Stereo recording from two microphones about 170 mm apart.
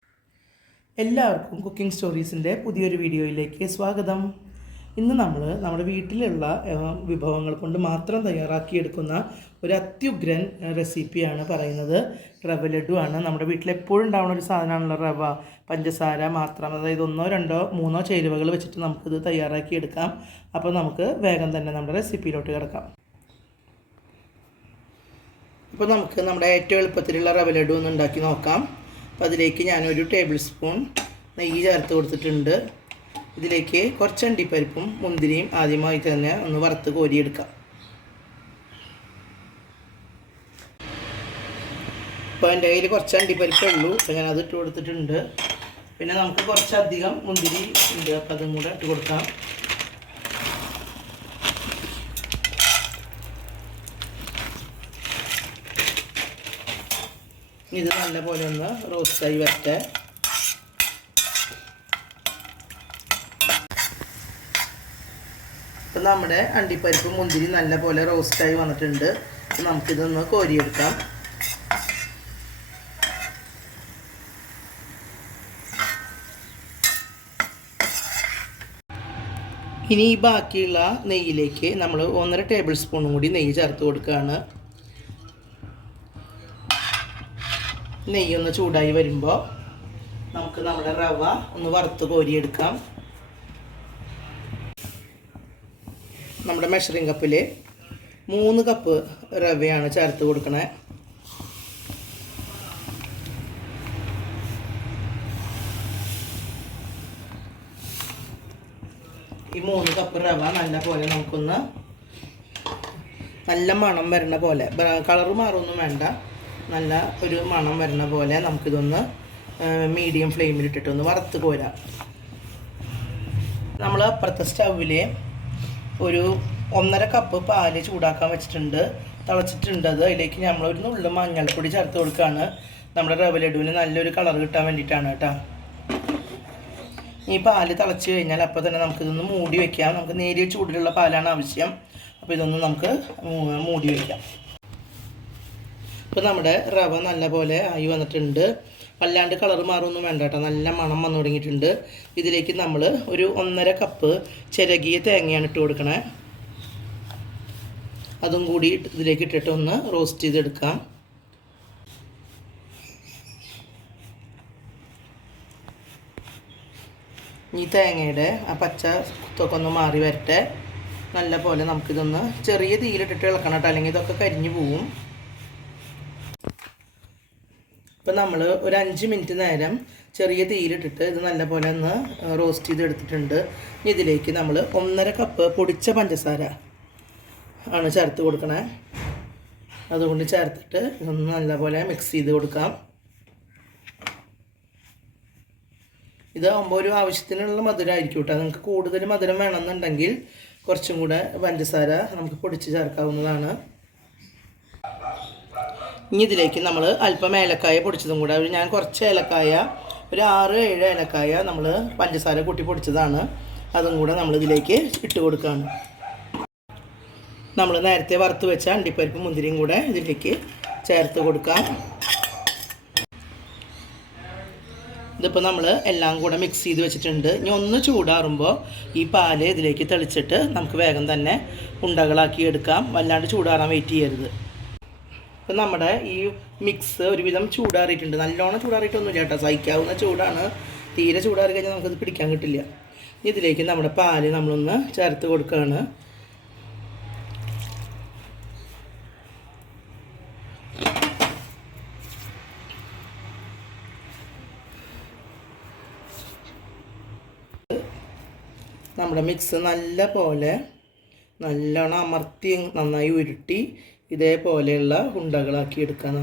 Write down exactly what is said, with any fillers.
എല്ലാവർക്കും കുക്കിംഗ് സ്റ്റോറീസിൻ്റെ പുതിയൊരു വീഡിയോയിലേക്ക് സ്വാഗതം. ഇന്ന് നമ്മൾ നമ്മുടെ വീട്ടിലുള്ള വിഭവങ്ങൾ കൊണ്ട് മാത്രം തയ്യാറാക്കിയെടുക്കുന്ന ഒരു അത്യുഗ്രൻ റെസിപ്പിയാണ് പറയുന്നത്. റവ ലഡു ആണ്. നമ്മുടെ വീട്ടിലെപ്പോഴും ഉണ്ടാകുന്ന ഒരു സാധനമാണല്ലോ റവ, പഞ്ചസാര മാത്രം. അതായത് ഒന്നോ രണ്ടോ മൂന്നോ ചേരുവകൾ വെച്ചിട്ട് നമുക്കിത് തയ്യാറാക്കിയെടുക്കാം. അപ്പോൾ നമുക്ക് വേഗം തന്നെ നമ്മുടെ റെസിപ്പിയിലോട്ട് കിടക്കാം. ഇപ്പോൾ നമുക്ക് നമ്മുടെ ഏറ്റവും എളുപ്പത്തിലുള്ള റവ ലഡു ഒന്ന് ഉണ്ടാക്കി നോക്കാം. അപ്പോൾ അതിലേക്ക് ഞാനൊരു ടേബിൾ സ്പൂൺ നെയ്യ് ചേർത്ത് കൊടുത്തിട്ടുണ്ട്. ഇതിലേക്ക് കുറച്ച് അണ്ടിപ്പരിപ്പും മുന്തിരിയും ആദ്യമായി തന്നെ ഒന്ന് വറുത്ത് കോരിയെടുക്കാം. ഇപ്പോൾ എൻ്റെ കയ്യിൽ കുറച്ച് അണ്ടിപ്പരിപ്പേ ഉള്ളൂ, അങ്ങനെ അത് ഇട്ട് കൊടുത്തിട്ടുണ്ട്. പിന്നെ നമുക്ക് കുറച്ചധികം മുന്തിരി ഉണ്ട്, അപ്പോൾ അതും കൂടെ ഇട്ട് കൊടുക്കാം. ഇത് നല്ലപോലെ ഒന്ന് റോസ്റ്റായി വരട്ടെ. ഇപ്പം നമ്മുടെ അണ്ടിപ്പരിപ്പ് മുന്തിരി നല്ലപോലെ റോസ്റ്റായി വന്നിട്ടുണ്ട്. നമുക്കിതൊന്ന് കോരിയെടുക്കാം. ഇനി ഈ ബാക്കിയുള്ള നെയ്യിലേക്ക് നമ്മൾ ഒന്നര ടേബിൾ സ്പൂണും കൂടി നെയ്യ് ചേർത്ത് കൊടുക്കുകയാണ്. നെയ്യൊന്ന് ചൂടായി വരുമ്പോൾ നമുക്ക് നമ്മുടെ റവ ഒന്ന് വറുത്ത് കോരിയെടുക്കാം. നമ്മുടെ മെഷറിംഗ് കപ്പിൽ മൂന്ന് കപ്പ് റവയാണ് ചേർത്ത് കൊടുക്കണേ. ഈ മൂന്ന് കപ്പ് റവ നല്ല പോലെ നമുക്കൊന്ന് നല്ല മണം വരുന്ന പോലെ, കളറ് മാറൊന്നും വേണ്ട, നല്ല ഒരു മണം വരുന്ന പോലെ നമുക്കിതൊന്ന് മീഡിയം ഫ്ലെയിമിലിട്ടിട്ടൊന്ന് വറുത്ത് കോരാം. നമ്മൾ അപ്പുറത്തെ സ്റ്റൗവിൽ ഒരു ഒന്നര കപ്പ് പാല് ചൂടാക്കാൻ വെച്ചിട്ടുണ്ട്, തിളച്ചിട്ടുണ്ട്. അത് അതിലേക്ക് നമ്മളൊരു നുള്ളു മഞ്ഞൾപ്പൊടി ചേർത്ത് കൊടുക്കുകയാണ്. നമ്മുടെ റവ ലഡുവിന് നല്ലൊരു കളർ കിട്ടാൻ വേണ്ടിയിട്ടാണ് കേട്ടോ. ഈ പാല് തിളച്ച് കഴിഞ്ഞാൽ അപ്പോൾ തന്നെ നമുക്കിതൊന്ന് മൂടി വയ്ക്കാം. നമുക്ക് നേരിയ ചൂടിലുള്ള പാലാണ് ആവശ്യം. അപ്പോൾ ഇതൊന്ന് നമുക്ക് മൂടി വയ്ക്കാം. ഇപ്പോൾ നമ്മുടെ റവ നല്ല പോലെ ആയി വന്നിട്ടുണ്ട്. വല്ലാണ്ട് കളർ മാറൊന്നും വേണ്ട കേട്ടോ, നല്ല മണം വന്നു തുടങ്ങിയിട്ടുണ്ട്. ഇതിലേക്ക് നമ്മൾ ഒരു ഒന്നര കപ്പ് ചിരകിയ തേങ്ങയാണ് ഇട്ട് കൊടുക്കണേ. അതും കൂടി ഇതിലേക്ക് ഇട്ടിട്ട് ഒന്ന് റോസ്റ്റ് ചെയ്തെടുക്കാം. ഈ തേങ്ങയുടെ ആ പച്ച കുത്തൊക്കെ ഒന്ന് മാറി വരട്ടെ. നല്ല പോലെ നമുക്കിതൊന്ന് ചെറിയ തീയിലിട്ടിട്ട് ഇളക്കണം കേട്ടോ, അല്ലെങ്കിൽ ഇതൊക്കെ കരിഞ്ഞു പോവും. ഇപ്പം നമ്മൾ ഒരു അഞ്ച് മിനിറ്റ് നേരം ചെറിയ തീയിലിട്ടിട്ട് ഇത് നല്ലപോലെ ഒന്ന് റോസ്റ്റ് ചെയ്തെടുത്തിട്ടുണ്ട്. ഇതിലേക്ക് നമ്മൾ ഒന്നര കപ്പ് പൊടിച്ച പഞ്ചസാര ആണ് ചേർത്ത് കൊടുക്കണേ. അതുകൊണ്ട് ചേർത്തിട്ട് ഇതൊന്ന് നല്ലപോലെ മിക്സ് ചെയ്ത് കൊടുക്കാം. ഇതാകുമ്പോൾ ഒരു ആവശ്യത്തിനുള്ള മധുരമായിരിക്കും കേട്ടോ. നിങ്ങൾക്ക് കൂടുതൽ മധുരം വേണമെന്നുണ്ടെങ്കിൽ കുറച്ചും കൂടെ പഞ്ചസാര നമുക്ക് പൊടിച്ച് ചേർക്കാവുന്നതാണ്. ഇനി ഇതിലേക്ക് നമ്മൾ അല്പം ഏലക്കായ പൊടിച്ചതും കൂടെ, ഞാൻ കുറച്ച് ഏലക്കായ, ഒരു ആറ് ഏഴ് ഏലക്കായ നമ്മൾ പഞ്ചസാര കൂട്ടി പൊടിച്ചതാണ്, അതും കൂടെ നമ്മളിതിലേക്ക് ഇട്ട് കൊടുക്കുകയാണ്. നമ്മൾ നേരത്തെ വറുത്ത് വെച്ച അണ്ടിപ്പരിപ്പ് മുന്തിരിയും കൂടെ ഇതിലേക്ക് ചേർത്ത് കൊടുക്കാം. ഇതിപ്പോൾ നമ്മൾ എല്ലാം കൂടെ മിക്സ് ചെയ്ത് വെച്ചിട്ടുണ്ട്. ഇനി ഒന്ന് ചൂടാറുമ്പോൾ ഈ പാല് ഇതിലേക്ക് തെളിച്ചിട്ട് നമുക്ക് വേഗം തന്നെ ഉണ്ടകളാക്കി എടുക്കാം. വല്ലാണ്ട് ചൂടാറാൻ വെയിറ്റ് ചെയ്യരുത്. ഇപ്പം നമ്മുടെ ഈ മിക്സ് ഒരുവിധം ചൂടാറിയിട്ടുണ്ട്. നല്ലോണം ചൂടാറിയിട്ടൊന്നുമില്ല കേട്ടോ, സഹിക്കാവുന്ന ചൂടാണ്. തീരെ ചൂടാറി കഴിഞ്ഞാൽ നമുക്കത് പിടിക്കാൻ കിട്ടില്ല. ഇതിലേക്ക് നമ്മുടെ പാല് നമ്മളൊന്ന് ചേർത്ത് കൊടുക്കുകയാണ്. നമ്മുടെ മിക്സ് നല്ല പോലെ നല്ലോണം അമർത്തി നന്നായി ഉരുട്ടി ഇതേപോലെയുള്ള ഉണ്ടകളാക്കി എടുക്കാം.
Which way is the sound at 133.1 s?
70° left (ahead or behind).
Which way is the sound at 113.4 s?
60° left (ahead or behind).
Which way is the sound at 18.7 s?
25° left (ahead or behind).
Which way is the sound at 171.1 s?
80° left.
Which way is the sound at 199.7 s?
65° right (ahead or behind).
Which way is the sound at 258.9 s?
55° left (ahead or behind).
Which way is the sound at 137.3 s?
60° left (ahead or behind).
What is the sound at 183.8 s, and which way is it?
Speech, 70° right (ahead or behind).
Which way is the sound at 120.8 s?
90° left.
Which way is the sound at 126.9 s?
55° left (ahead or behind).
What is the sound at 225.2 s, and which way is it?
Speech, 50° left (ahead or behind).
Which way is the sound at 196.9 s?
75° right (ahead or behind).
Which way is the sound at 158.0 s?
60° left (ahead or behind).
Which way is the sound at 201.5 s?
80° right.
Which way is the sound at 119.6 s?
65° left (ahead or behind).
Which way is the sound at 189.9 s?
75° right (ahead or behind).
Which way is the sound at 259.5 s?
65° left (ahead or behind).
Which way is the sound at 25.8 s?
60° left (ahead or behind).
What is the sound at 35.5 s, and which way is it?
Speech, 85° left.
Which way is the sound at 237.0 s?
45° left (ahead or behind).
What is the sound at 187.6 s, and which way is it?
Speech, 55° right (ahead or behind).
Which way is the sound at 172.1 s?
70° left (ahead or behind).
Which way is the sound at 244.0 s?
55° left (ahead or behind).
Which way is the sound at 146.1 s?
60° left (ahead or behind).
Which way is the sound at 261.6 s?
60° left (ahead or behind).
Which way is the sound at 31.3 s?
85° left.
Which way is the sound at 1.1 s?
30° left (ahead or behind).